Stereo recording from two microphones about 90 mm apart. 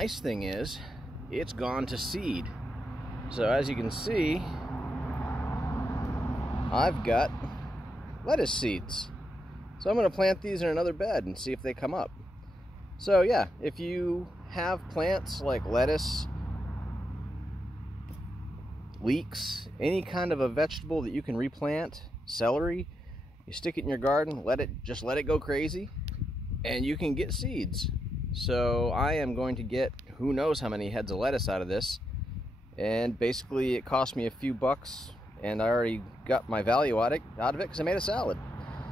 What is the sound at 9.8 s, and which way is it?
Speech, 5° left (ahead or behind).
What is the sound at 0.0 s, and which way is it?
Speech, centre (ahead or behind).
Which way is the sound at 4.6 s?
15° left (ahead or behind).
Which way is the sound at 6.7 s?
5° left (ahead or behind).